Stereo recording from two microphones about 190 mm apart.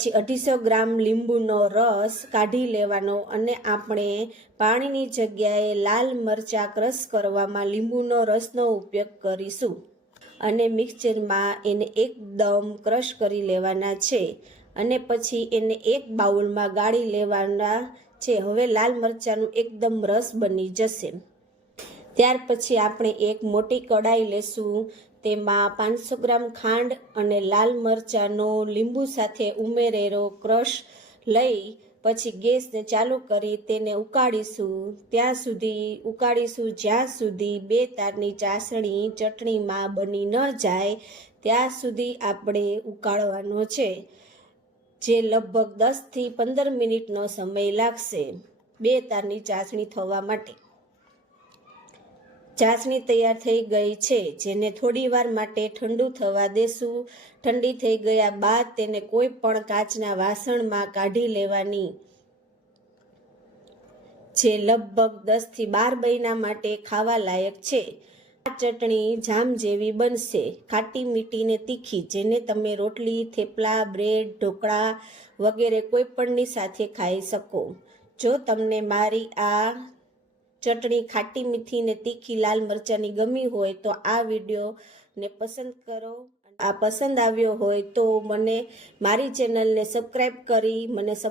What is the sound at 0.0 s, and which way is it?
Speech, 35° right (ahead or behind).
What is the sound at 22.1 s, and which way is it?
Speech, 40° right (ahead or behind).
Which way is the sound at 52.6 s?
45° right (ahead or behind).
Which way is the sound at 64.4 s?
35° right (ahead or behind).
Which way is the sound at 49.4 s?
45° right (ahead or behind).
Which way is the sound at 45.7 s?
40° right (ahead or behind).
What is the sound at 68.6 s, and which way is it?
A woman's voice, 35° right (ahead or behind).